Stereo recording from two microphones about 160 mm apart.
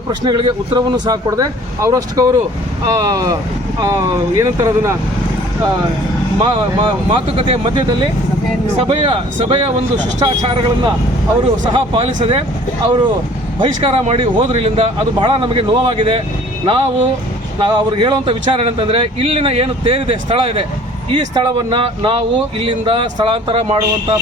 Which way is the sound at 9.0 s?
35° right (ahead or behind).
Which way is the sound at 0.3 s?
30° right (ahead or behind).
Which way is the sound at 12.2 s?
35° right (ahead or behind).